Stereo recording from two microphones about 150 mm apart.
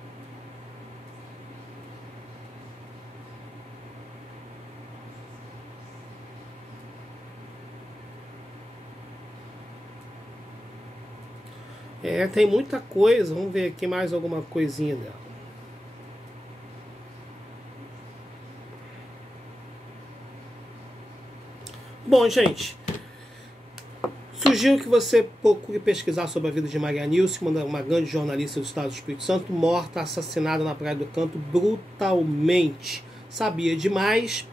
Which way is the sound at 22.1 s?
Centre (ahead or behind).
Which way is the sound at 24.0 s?
Centre (ahead or behind).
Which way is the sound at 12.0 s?
Centre (ahead or behind).